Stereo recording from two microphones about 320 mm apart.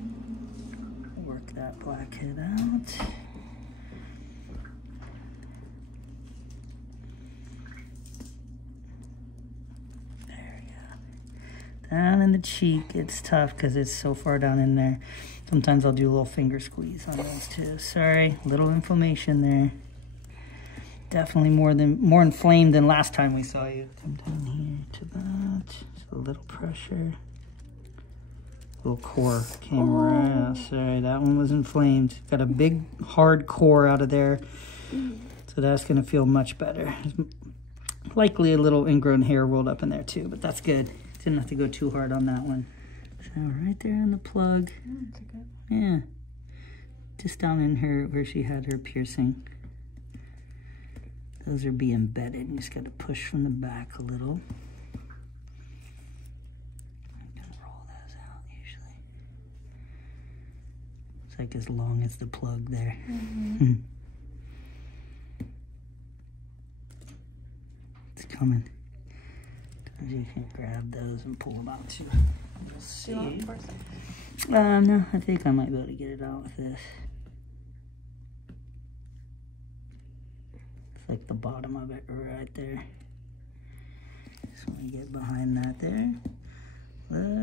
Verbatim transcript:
Work that blackhead out. There we go. Down in the cheek, it's tough because it's so far down in there. Sometimes I'll do a little finger squeeze on those too. Sorry, little inflammation there. Definitely more than more inflamed than last time we saw you. Come down here to that. Just a little pressure. Little core came oh. right. Sorry, that one was inflamed. Got a big hard core out of there. So that's gonna feel much better. Likely a little ingrown hair rolled up in there too, but that's good. Didn't have to go too hard on that one. So right there on the plug. Yeah. Just down in her where she had her piercing. Those are being embedded. You just got to push from the back a little. I'm going to roll those out usually. It's like as long as the plug there. Mm-hmm. It's coming. You can grab those and pull them out too. We'll see. Um, no, I think I might be able to get it out with this. It's like the bottom of it right there. Just want to get behind that there. Look.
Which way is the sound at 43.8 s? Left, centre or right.
Left.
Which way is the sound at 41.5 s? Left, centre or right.
Left.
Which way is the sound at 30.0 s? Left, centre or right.
Left.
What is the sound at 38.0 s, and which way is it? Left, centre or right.
Speech, left.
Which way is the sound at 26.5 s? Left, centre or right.
Left.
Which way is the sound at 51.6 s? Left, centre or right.
Left.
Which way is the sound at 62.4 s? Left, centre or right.
Left.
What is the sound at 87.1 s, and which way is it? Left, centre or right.
Speech, left.